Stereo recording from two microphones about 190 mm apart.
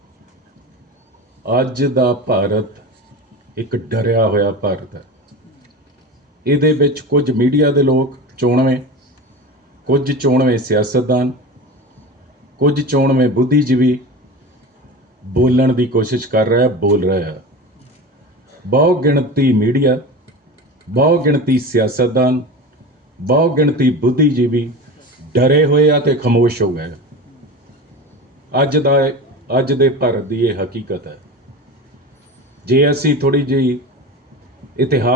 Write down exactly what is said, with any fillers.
ਅੱਜ ਦਾ ਭਾਰਤ ਇੱਕ ਡਰਿਆ ਹੋਇਆ ਭਾਰਤ ਹੈ। ਇਹਦੇ ਵਿੱਚ ਕੁਝ ਮੀਡੀਆ ਦੇ ਲੋਕ ਚੋਣਵੇਂ, ਕੁਝ ਚੋਣਵੇਂ ਸਿਆਸਤਦਾਨ, ਕੁਝ ਚੋਣਵੇਂ ਬੁੱਧੀਜੀਵੀ ਬੋਲਣ ਦੀ ਕੋਸ਼ਿਸ਼ ਕਰ ਰਿਹਾ ਬੋਲ ਰਿਹਾ। ਬਹੁ ਗਿਣਤੀ ਮੀਡੀਆ, ਬਹੁ ਗਿਣਤੀ ਸਿਆਸਤਦਾਨ, ਬਹੁ ਗਿਣਤੀ ਬੁੱਧੀਜੀਵੀ ਡਰੇ ਹੋਏ ਆ ਤੇ ਖਾਮੋਸ਼ ਹੋ ਗਏ। ਅੱਜ ਦਾ ਅੱਜ ਦੇ ਭਾਰਤ ਦੀ ਇਹ ਹਕੀਕਤ ਹੈ। ਜੇ ਅਸੀਂ ਥੋੜੀ ਜਿਹੀ ਇਤਿਹਾਸ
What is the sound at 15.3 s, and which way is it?
Speech, 50° right (ahead or behind).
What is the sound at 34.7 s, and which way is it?
A man's voice, 55° right (ahead or behind).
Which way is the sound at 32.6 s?
55° right (ahead or behind).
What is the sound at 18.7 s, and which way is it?
A man's voice, 50° right (ahead or behind).